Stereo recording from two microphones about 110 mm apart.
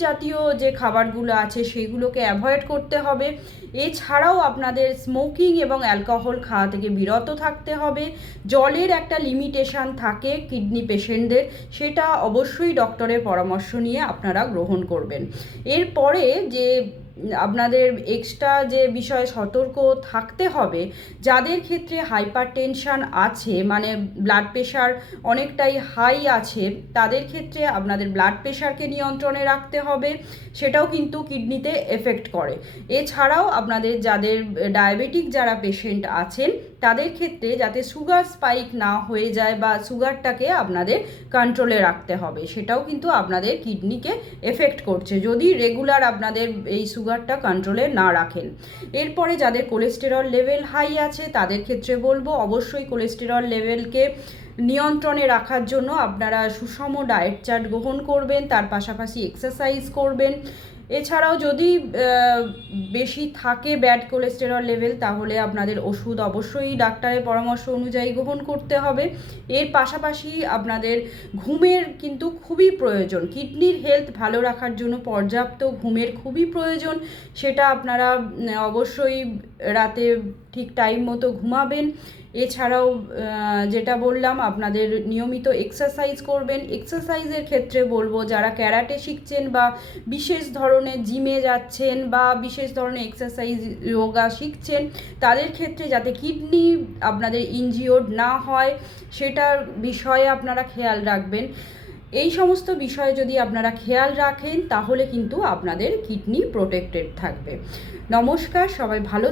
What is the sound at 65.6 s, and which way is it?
A woman's voice, 35° right (ahead or behind).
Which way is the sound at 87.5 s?
35° right (ahead or behind).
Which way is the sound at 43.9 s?
35° right (ahead or behind).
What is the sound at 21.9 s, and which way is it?
A woman's voice, 35° right (ahead or behind).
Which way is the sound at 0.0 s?
35° right (ahead or behind).